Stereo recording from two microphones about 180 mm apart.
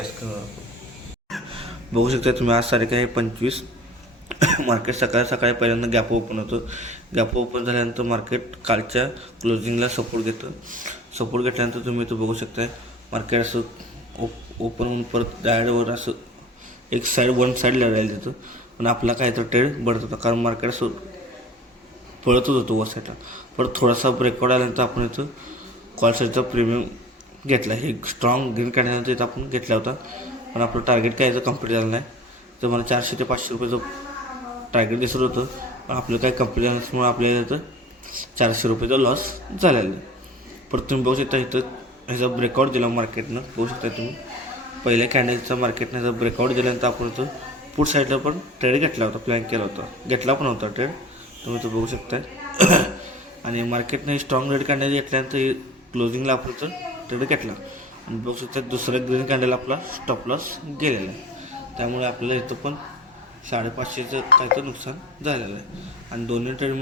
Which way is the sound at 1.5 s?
35° right (ahead or behind).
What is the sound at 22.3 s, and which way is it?
A man's voice, 45° right (ahead or behind).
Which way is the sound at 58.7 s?
45° right (ahead or behind).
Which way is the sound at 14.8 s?
40° right (ahead or behind).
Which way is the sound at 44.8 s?
40° right (ahead or behind).